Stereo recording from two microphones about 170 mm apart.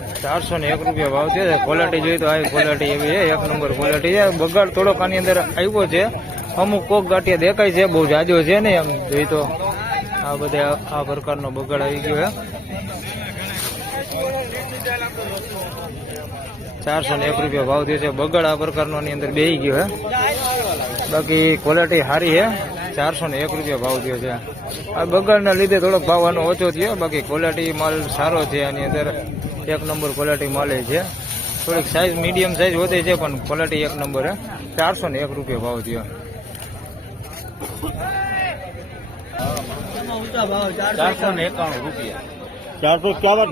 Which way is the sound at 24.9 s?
15° right (ahead or behind).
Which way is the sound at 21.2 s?
20° right (ahead or behind).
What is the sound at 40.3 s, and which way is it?
Speech, 25° left (ahead or behind).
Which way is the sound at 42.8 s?
40° right (ahead or behind).